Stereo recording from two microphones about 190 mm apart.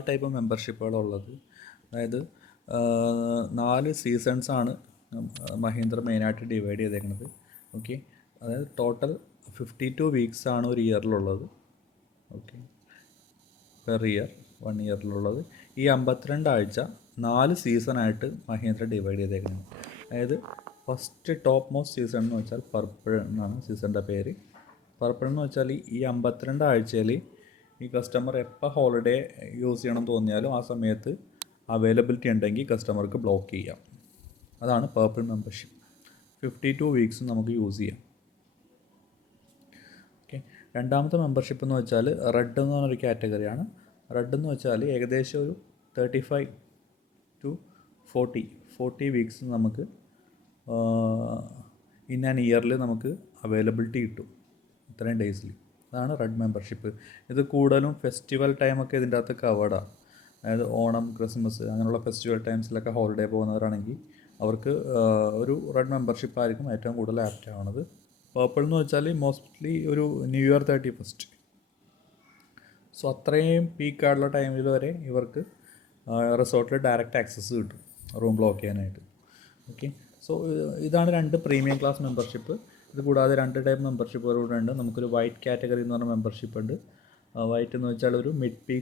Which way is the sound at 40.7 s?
40° left (ahead or behind).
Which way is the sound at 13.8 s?
45° left (ahead or behind).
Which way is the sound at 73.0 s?
40° left (ahead or behind).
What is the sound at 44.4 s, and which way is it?
Speech, 40° left (ahead or behind).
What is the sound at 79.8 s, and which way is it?
Speech, 35° left (ahead or behind).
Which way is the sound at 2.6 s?
45° left (ahead or behind).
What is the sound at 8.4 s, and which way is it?
Speech, 45° left (ahead or behind).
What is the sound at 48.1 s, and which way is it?
Speech, 40° left (ahead or behind).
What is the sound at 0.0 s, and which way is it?
Speech, 45° left (ahead or behind).